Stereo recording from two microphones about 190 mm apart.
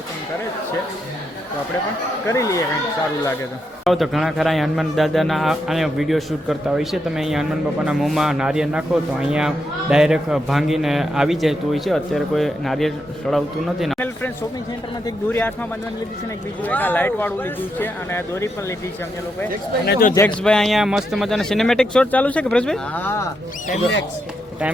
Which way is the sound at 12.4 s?
Centre (ahead or behind).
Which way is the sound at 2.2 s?
15° left (ahead or behind).